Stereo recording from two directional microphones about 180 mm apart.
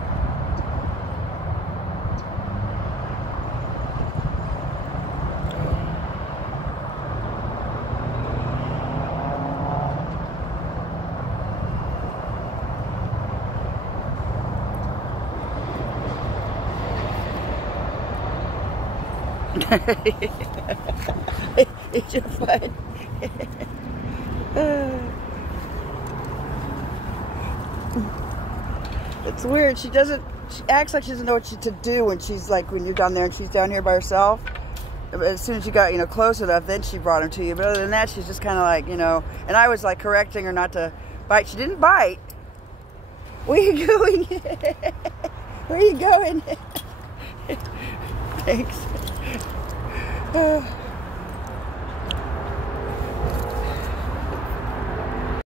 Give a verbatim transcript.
It's your fun. It's weird. She doesn't, she acts like she doesn't know what she to do when she's like, when you're down there and she's down here by herself. As soon as you got, you know, close enough, then she brought him to you. But other than that, she's just kind of like, you know, and I was like correcting her not to bite. She didn't bite. Where are you going? Where are you going? Thanks. Uh.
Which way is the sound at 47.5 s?
30° left (ahead or behind).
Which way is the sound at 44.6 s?
50° left (ahead or behind).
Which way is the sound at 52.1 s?
25° left (ahead or behind).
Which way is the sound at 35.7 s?
15° right (ahead or behind).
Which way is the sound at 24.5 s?
35° left (ahead or behind).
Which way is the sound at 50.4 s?
20° left (ahead or behind).